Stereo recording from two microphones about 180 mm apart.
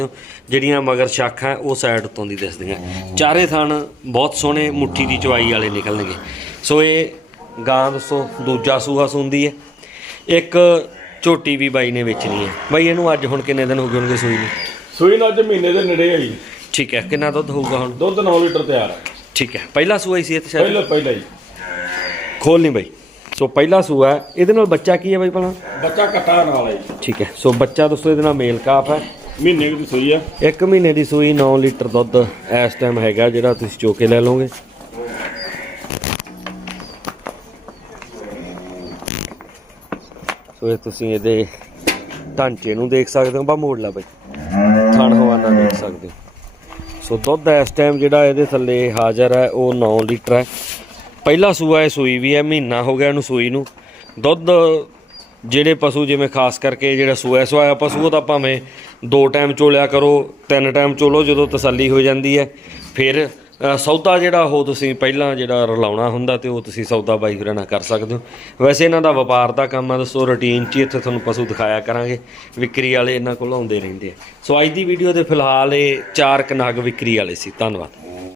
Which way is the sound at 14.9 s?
30° right (ahead or behind).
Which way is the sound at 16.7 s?
Centre (ahead or behind).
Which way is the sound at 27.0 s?
10° right (ahead or behind).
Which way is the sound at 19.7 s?
5° right (ahead or behind).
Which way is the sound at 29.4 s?
40° left (ahead or behind).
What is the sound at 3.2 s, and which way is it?
A man's voice, 30° right (ahead or behind).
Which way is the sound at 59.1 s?
20° right (ahead or behind).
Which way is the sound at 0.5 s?
10° right (ahead or behind).